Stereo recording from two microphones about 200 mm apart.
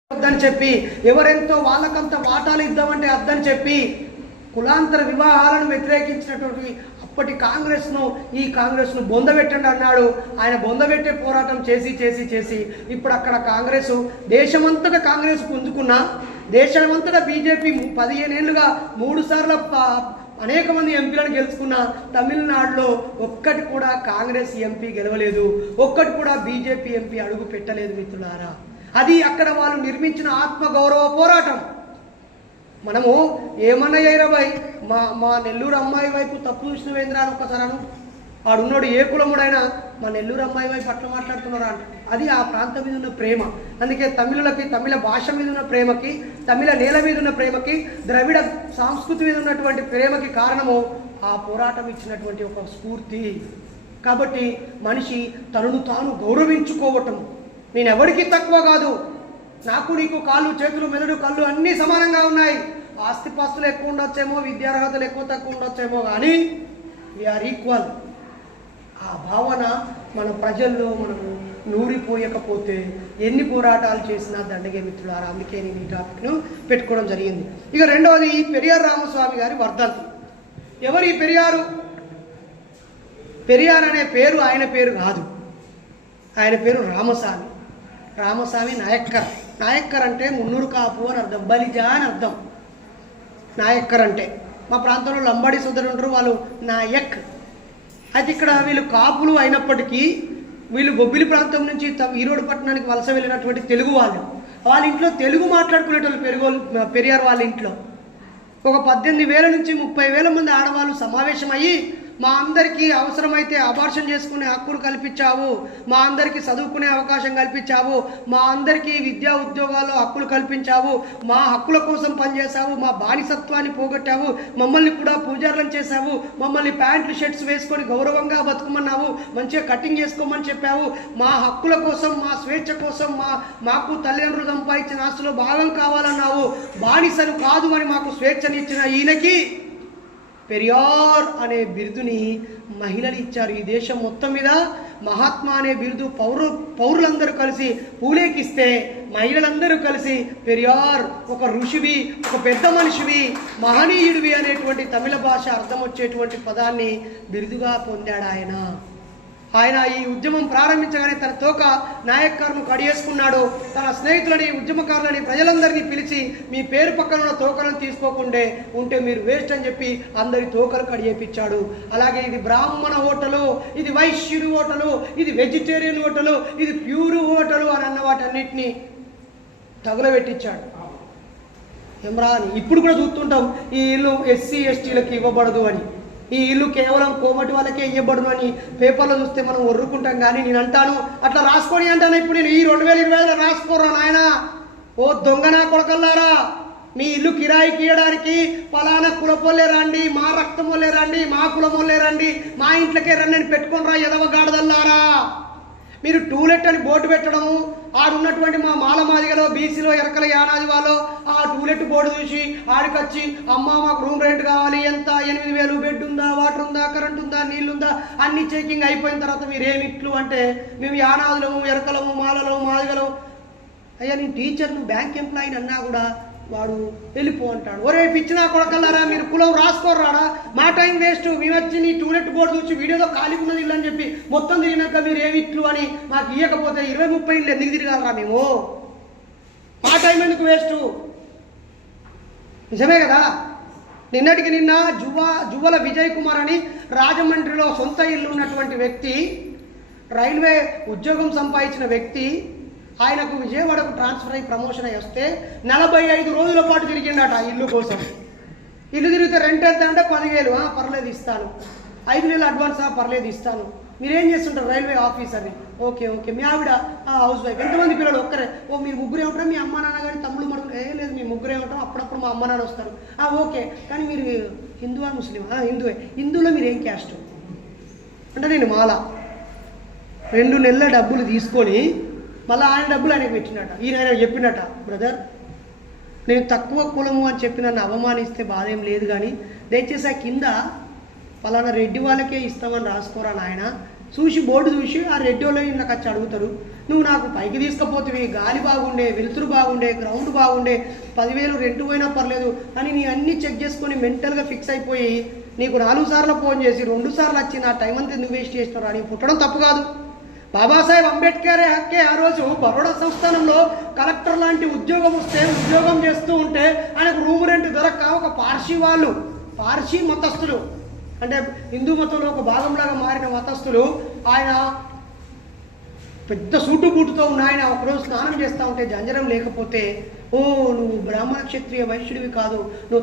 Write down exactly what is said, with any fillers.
వద్దని చెప్పి, ఎవరెంతో వాళ్ళకంత వాటాలు ఇద్దామంటే వద్దని చెప్పి కులాంతర వివాహాలను వ్యతిరేకించినటువంటి అప్పటి కాంగ్రెస్ను ఈ కాంగ్రెస్ను బొందబెట్టండి అన్నాడు. ఆయన బొందబెట్టే పోరాటం చేసి చేసి చేసి ఇప్పుడు అక్కడ కాంగ్రెస్ దేశమంతటా కాంగ్రెస్ పుంజుకున్నా, దేశమంతటా బీజేపీ పదిహేను ఏళ్ళుగా మూడు సార్లు అనేక మంది ఎంపీలను గెలుచుకున్న తమిళనాడులో ఒక్కటి కూడా కాంగ్రెస్ ఎంపీ గెలవలేదు, ఒక్కటి కూడా బీజేపీ ఎంపీ అడుగు పెట్టలేదు మిత్రులారా. అది అక్కడ వాళ్ళు నిర్మించిన ఆత్మగౌరవ పోరాటం. మనము ఏమన్నా చేయరాబాయ్, మా మా నెల్లూరు అమ్మాయి వైపు తప్పు చూసిన వేంద్ర అని ఒక్కసారి అను, ఆడున్నాడు ఏ కులముడైనా మా నెల్లూరు అమ్మాయి వైపు అట్లా మాట్లాడుతున్నారా అంటే అది ఆ ప్రాంతం మీద ఉన్న ప్రేమ. అందుకే తమిళులకి తమిళ భాష మీద ఉన్న ప్రేమకి, తమిళ నేల మీద ఉన్న ప్రేమకి, ద్రవిడ సంస్కృతి మీద ఉన్నటువంటి ప్రేమకి కారణము ఆ పోరాటం ఇచ్చినటువంటి ఒక స్ఫూర్తి. కాబట్టి మనిషి తనను తాను గౌరవించుకోవటం, నేను ఎవరికి తక్కువ కాదు, నాకు నీకు కాళ్ళు చేతులు మెదడు కళ్ళు అన్నీ సమానంగా ఉన్నాయి, ఆస్తిపాస్తులు ఎక్కువ ఉండొచ్చేమో, విద్యార్హతలు ఎక్కువ తక్కువ ఉండొచ్చేమో, కానీ వీఆర్ ఈక్వల్. ఆ భావన మన ప్రజల్లో మనము నూరిపోయకపోతే ఎన్ని పోరాటాలు చేసినా దండగే మిత్రులారా. అందుకే నేను ఈ టాపిక్ను పెట్టుకోవడం జరిగింది. ఇక రెండవది పెరియార్ రామస్వామి గారి వర్ధంతి. ఎవరు ఈ పెరియారు? పెరియార్ అనే పేరు ఆయన పేరు కాదు, ఆయన పేరు రామస్వామి. రామస్వామి నాయక్కర్. నాయక్కర్ అంటే మున్నూరు కాపు అని అర్థం, బలిజా అని అర్థం. నాయక్కర్ అంటే మా ప్రాంతంలో లంబాడి సోదరులు ఉంటారు, వాళ్ళు నాయక్. అయితే ఇక్కడ వీళ్ళు కాపులు అయినప్పటికీ వీళ్ళు బొబ్బిలి ప్రాంతం నుంచి ఈరోడు పట్టణానికి వలస వెళ్ళినటువంటి తెలుగు వాళ్ళు, వాళ్ళ ఇంట్లో తెలుగు మాట్లాడుకునేటోళ్ళు పెరుగు పెరియార్ వాళ్ళ ఇంట్లో. ఒక పద్దెనిమిది వేల నుంచి ముప్పై వేల మంది ఆడవాళ్ళు సమావేశమయ్యి మా అందరికీ అవసరమైతే అబార్షన్ చేసుకునే హక్కులు కల్పించావు, మా అందరికీ చదువుకునే అవకాశం కల్పించావు, మా అందరికీ విద్యా ఉద్యోగాల్లో హక్కులు కల్పించావు, మా హక్కుల కోసం పనిచేసావు, మా బానిసత్వాన్ని పోగొట్టావు, మమ్మల్ని కూడా పూజారులను చేశావు, మమ్మల్ని ప్యాంట్లు షర్ట్స్ వేసుకొని గౌరవంగా బతుకమన్నావు, మంచిగా కటింగ్ చేసుకోమని చెప్పావు, మా హక్కుల కోసం మా స్వేచ్ఛ కోసం మా మాకు తల్లిదండ్రులు సంపాదించిన ఆస్తులో భాగం కావాలన్నావు, బానిసలు కాదు అని మాకు స్వేచ్ఛనిచ్చిన ఈయనకి పెరియార్ అనే బిరుదుని మహిళలు ఇచ్చారు. ఈ దేశం మొత్తం మీద మహాత్మా అనే బిరుదు పౌరు పౌరులందరూ కలిసి పూలేకి ఇస్తే మహిళలందరూ కలిసి పెరియార్ ఒక ఋషివి, ఒక పెద్ద మనిషివి, మహనీయుడివి అనేటువంటి తమిళ భాష అర్థం వచ్చేటువంటి పదాన్ని బిరుదుగా పొందాడు ఆయన. ఆయన ఈ ఉద్యమం ప్రారంభించగానే తన తోక నాయక్కర్ను కడియేసుకున్నాడు. తన స్నేహితులని, ఉద్యమకారులని, ప్రజలందరినీ పిలిచి మీ పేరు పక్కన ఉన్న తోకలను తీసుకోకుండే ఉంటే మీరు వేస్ట్ అని చెప్పి అందరి తోకలు కడియేపించాడు. అలాగే ఇది బ్రాహ్మణ హోటలు, ఇది వైశ్యుడు హోటలు, ఇది వెజిటేరియన్ హోటలు, ఇది ప్యూర్ హోటలు అని అన్న వాటన్నిటినీ తగులబెట్టించాడు. ఇమ్రాన్ ఇప్పుడు కూడా చూస్తుంటాం, ఈ ఇల్లు ఎస్సీ ఎస్టీలకు ఇవ్వబడదు అని, ఈ ఇల్లు కేవలం కోమటి వాళ్ళకే ఇవ్వబడదు అని పేపర్లో చూస్తే మనం ఒర్రుకుంటాం. కానీ నేను అంటాను, అట్లా రాసుకొని అంటాను. ఇప్పుడు నేను ఈ రెండు వేల ఇరవై ఐదులో రాసుకోరా నాయన, ఓ దొంగనా కొడకల్లారా, మీ ఇల్లు కిరాయికి ఇవ్వడానికి పలానా కులపోలే రండి, మా రక్తం వల్లే రండి, మా కులమోళ్ళే రండి, మా ఇంట్లోకే రండి అని పెట్టుకొని రా ఎదవగాడదల్లారా. మీరు టూలెట్ అని బోర్డు పెట్టడము, ఆడున్నటువంటి మా మాల మాదిగలో బీసీలో ఎరకల యానాది వాళ్ళు ఆ టూలెట్ బోర్డు చూసి ఆడికొచ్చి అమ్మ మాకు రూమ్ రెంట్ కావాలి, ఎంత ఎనిమిది వేలు, బెడ్ ఉందా, వాటర్ ఉందా, కరెంట్ ఉందా, నీళ్ళుందా, అన్ని చెకింగ్ అయిపోయిన తర్వాత మీరు ఏమిట్లు అంటే మేము యానాదులము, ఎరకలము, మాలలము, మాదిగలము. అయ్యా నేను టీచర్ను, బ్యాంక్ ఎంప్లాయీని అన్నా కూడా వాడు వెళ్ళిపో అంటాడు. ఒరే పిచ్చినా కొడకల్లారా, మీరు కులం రాసుకోరాడా, మా టైం వేస్ట్. మేము వచ్చి నీ టూలెట్ బోర్డు చూసి వీడియోలో ఖాళీకున్నది ఇల్లు అని చెప్పి మొత్తం తిరిగినాక మీరు ఏమి ఇట్లు అని మాకు ఇవ్వకపోతే ఇరవై ముప్పై ఇల్లు ఎందుకు తిరగాలరా మేము? మా టైం ఎందుకు వేస్ట్? నిజమే కదా. నిన్నటికి నిన్న జువ్వ జువ్వల విజయ్ కుమార్ అని రాజమండ్రిలో సొంత ఇల్లు ఉన్నటువంటి వ్యక్తి, రైల్వే ఉద్యోగం సంపాదించిన వ్యక్తి, ఆయనకు విజయవాడకు ట్రాన్స్ఫర్ అయ్యి ప్రమోషన్ అయ్యి వస్తే నలభై ఐదు రోజుల పాటు తిరిగిండట ఇల్లు కోసం. ఇల్లు తిరిగితే రెంట్ ఎంత అంటే పదివేలు, పర్లేదు ఇస్తాను, ఐదు వేలు అడ్వాన్స్ పర్లేదు ఇస్తాను. మీరేం చేస్తుంటారు? రైల్వే ఆఫీసర్ని. Okay okay. మీ ఆవిడ హౌస్ వైఫ్. ఎంతమంది పిల్లలు? ఒక్కరే. ఓ మీరు ముగ్గురే ఉంటారు, మీ అమ్మ నాన్న కానీ తమ్ముడు మడుగు? ఏ లేదు, మీ ముగ్గురే ఉంటాం, అప్పుడప్పుడు మా అమ్మ నాన్న వస్తారు. ఓకే, కానీ మీరు హిందువా ముస్లిమా? హిందువే. హిందువులో మీరు ఏం క్యాస్ట్ అంటే నేను మాల. రెండు నెలల డబ్బులు తీసుకొని మళ్ళీ ఆయన డబ్బులు ఆయనకు పెట్టినట. ఈయన ఆయన చెప్పినట, బ్రదర్ నేను తక్కువ కులము అని చెప్పి నన్ను అవమానిస్తే బాధ ఏం లేదు, కానీ దయచేసి ఆ కింద పలానా రెడ్డి వాళ్ళకే ఇస్తామని రాసుకోరా నాయన. చూసి బోర్డు చూసి ఆ రెడ్డి వాళ్ళు నాకు వచ్చి అడుగుతారు, నువ్వు నాకు పైకి తీసుకపోతే గాలి బాగుండే, వెలుతురు బాగుండే, గ్రౌండ్ బాగుండే, పదివేలు రెంట్ పోయినా పర్లేదు అని నీ అన్నీ చెక్ చేసుకొని మెంటల్గా ఫిక్స్ అయిపోయి నీకు నాలుగు సార్లు ఫోన్ చేసి రెండు సార్లు వచ్చి నా టైం అంతా ఎందుకు వేస్ట్ చేసినారు అని పుట్టడం తప్పు కాదు. బాబాసాహెబ్ అంబేద్కర్ హక్కే ఆ రోజు బరోడా సంస్థానంలో కలెక్టర్ లాంటి ఉద్యోగం వస్తే ఉద్యోగం చేస్తూ ఉంటే ఆయనకు రూమ్ రెంట్ దొరక్క ఒక పార్సీ వాళ్ళు, పార్సీ మతస్థులు అంటే హిందూ మతంలో ఒక భాగంలాగా మారిన మతస్థులు, ఆయన పెద్ద సూటు బూటుతో ఉన్న ఆయన ఒకరోజు స్నానం చేస్తూ ఉంటే జంజరం లేకపోతే, ఓ నువ్వు బ్రాహ్మణ క్షత్రియ వైశ్యుడివి కాదు, నువ్వు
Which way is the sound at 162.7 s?
65° right (ahead or behind).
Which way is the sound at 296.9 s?
80° right.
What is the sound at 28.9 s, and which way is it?
A man's voice, 70° right (ahead or behind).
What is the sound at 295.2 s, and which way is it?
A man's voice, 75° right (ahead or behind).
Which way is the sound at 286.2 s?
75° right (ahead or behind).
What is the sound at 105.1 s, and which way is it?
A man's voice, 70° right (ahead or behind).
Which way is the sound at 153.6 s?
75° right (ahead or behind).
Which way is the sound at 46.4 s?
65° right (ahead or behind).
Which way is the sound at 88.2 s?
75° right (ahead or behind).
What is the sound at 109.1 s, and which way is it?
A man's voice, 70° right (ahead or behind).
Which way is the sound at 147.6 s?
70° right (ahead or behind).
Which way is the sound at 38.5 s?
70° right (ahead or behind).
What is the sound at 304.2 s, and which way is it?
A man's voice, 80° right.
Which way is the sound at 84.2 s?
75° right (ahead or behind).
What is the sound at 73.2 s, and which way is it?
A man's voice, 65° right (ahead or behind).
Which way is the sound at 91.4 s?
70° right (ahead or behind).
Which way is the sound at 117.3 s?
70° right (ahead or behind).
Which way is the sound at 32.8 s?
70° right (ahead or behind).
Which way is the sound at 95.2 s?
90° right.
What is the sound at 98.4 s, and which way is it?
A man's voice, 70° right (ahead or behind).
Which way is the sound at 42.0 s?
70° right (ahead or behind).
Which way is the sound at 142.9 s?
75° right (ahead or behind).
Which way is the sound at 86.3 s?
70° right (ahead or behind).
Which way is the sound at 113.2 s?
80° right.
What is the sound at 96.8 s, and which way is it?
A man's voice, 85° right.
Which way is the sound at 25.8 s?
70° right (ahead or behind).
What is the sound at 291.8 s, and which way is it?
Speech, 85° right.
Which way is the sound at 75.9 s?
70° right (ahead or behind).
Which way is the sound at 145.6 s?
75° right (ahead or behind).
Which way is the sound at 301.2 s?
75° right (ahead or behind).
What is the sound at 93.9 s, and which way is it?
A man's voice, 70° right (ahead or behind).